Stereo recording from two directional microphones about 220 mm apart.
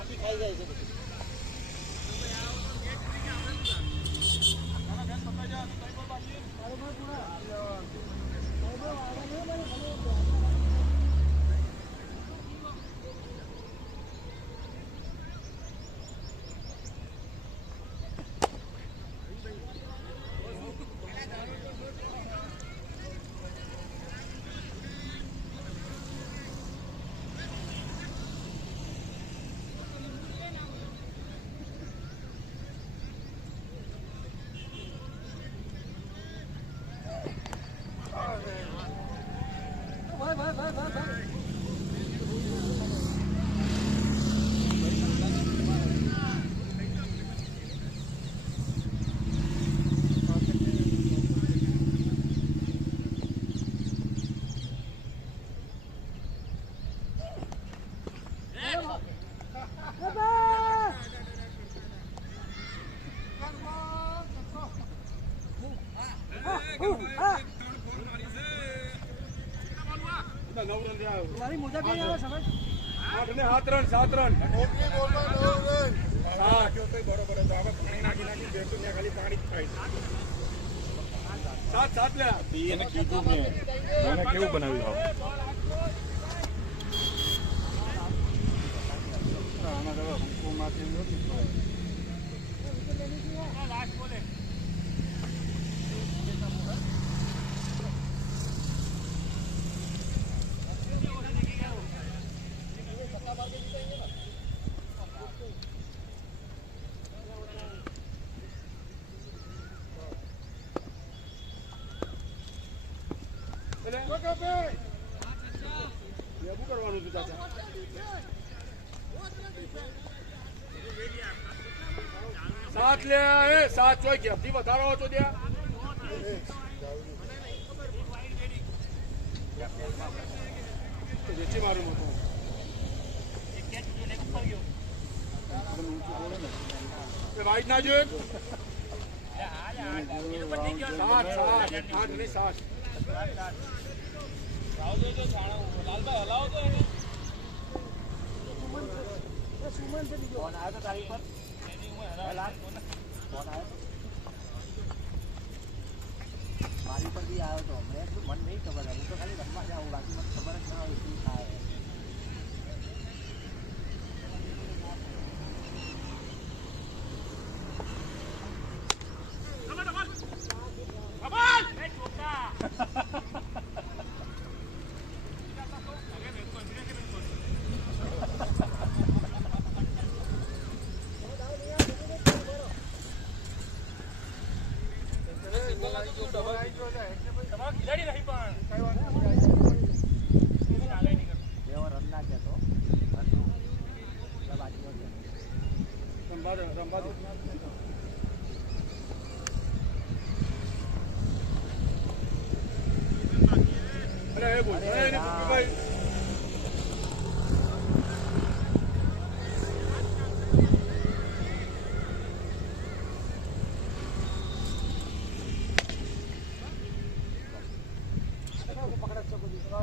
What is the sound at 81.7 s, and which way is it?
Speech, 40° right (ahead or behind).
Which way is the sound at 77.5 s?
45° right (ahead or behind).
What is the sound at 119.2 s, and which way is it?
Speech, 20° right (ahead or behind).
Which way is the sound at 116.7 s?
45° right (ahead or behind).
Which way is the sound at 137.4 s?
45° right (ahead or behind).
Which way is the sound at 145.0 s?
30° right (ahead or behind).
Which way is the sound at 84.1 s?
10° right (ahead or behind).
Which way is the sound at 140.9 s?
45° right (ahead or behind).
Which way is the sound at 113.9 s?
45° right (ahead or behind).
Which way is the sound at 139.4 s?
Centre (ahead or behind).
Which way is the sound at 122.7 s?
45° right (ahead or behind).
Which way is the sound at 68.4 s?
50° right (ahead or behind).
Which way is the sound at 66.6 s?
50° right (ahead or behind).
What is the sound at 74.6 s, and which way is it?
Speech, 15° left (ahead or behind).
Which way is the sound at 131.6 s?
45° right (ahead or behind).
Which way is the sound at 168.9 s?
5° left (ahead or behind).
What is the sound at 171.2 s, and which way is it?
Sheep, centre (ahead or behind).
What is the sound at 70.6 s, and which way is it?
Speech, 40° right (ahead or behind).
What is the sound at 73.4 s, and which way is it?
Speech, 45° right (ahead or behind).